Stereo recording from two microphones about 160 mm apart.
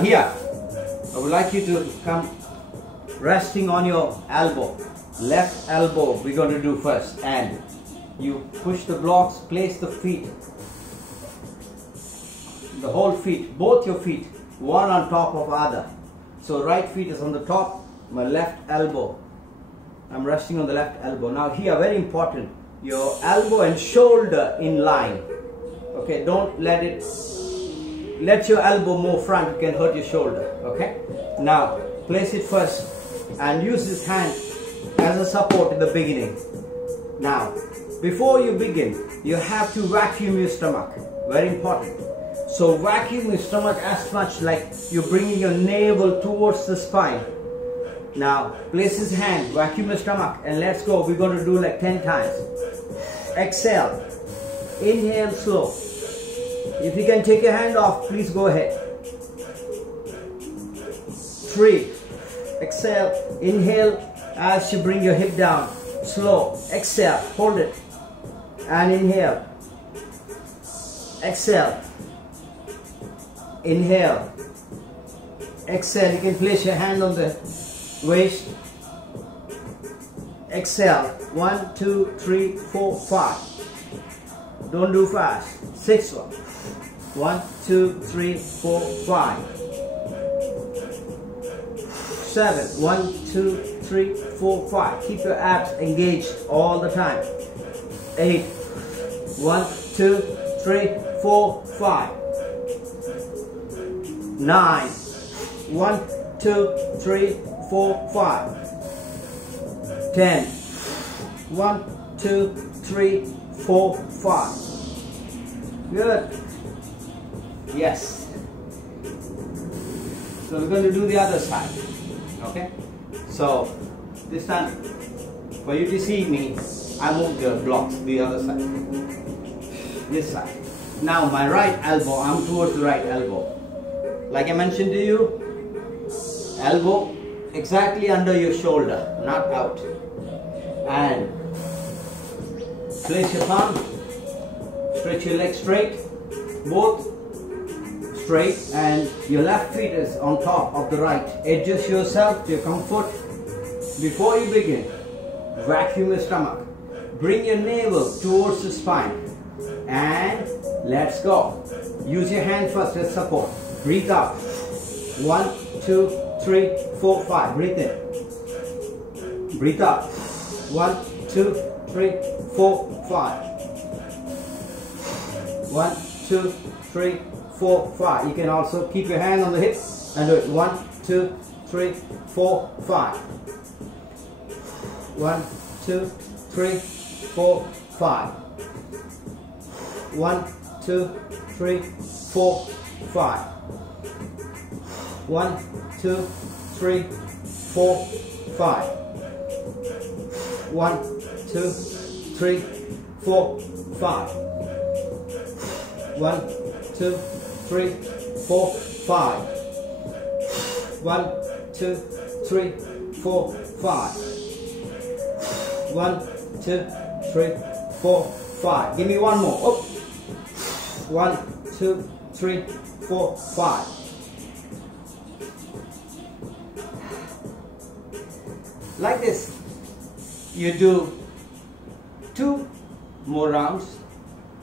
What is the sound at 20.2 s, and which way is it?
Speech, 15° left (ahead or behind).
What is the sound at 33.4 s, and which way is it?
Speech, 15° left (ahead or behind).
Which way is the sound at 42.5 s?
15° left (ahead or behind).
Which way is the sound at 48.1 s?
15° left (ahead or behind).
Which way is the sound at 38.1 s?
15° left (ahead or behind).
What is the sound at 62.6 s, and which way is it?
Speech, 15° left (ahead or behind).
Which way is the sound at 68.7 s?
15° left (ahead or behind).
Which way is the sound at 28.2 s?
10° left (ahead or behind).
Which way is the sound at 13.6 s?
15° left (ahead or behind).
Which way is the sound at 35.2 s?
15° left (ahead or behind).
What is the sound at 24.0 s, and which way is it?
Speech, 10° left (ahead or behind).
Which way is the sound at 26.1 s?
15° left (ahead or behind).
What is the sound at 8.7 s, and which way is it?
Speech, 10° left (ahead or behind).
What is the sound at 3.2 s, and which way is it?
Speech, 10° left (ahead or behind).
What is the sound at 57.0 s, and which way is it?
Speech, 15° left (ahead or behind).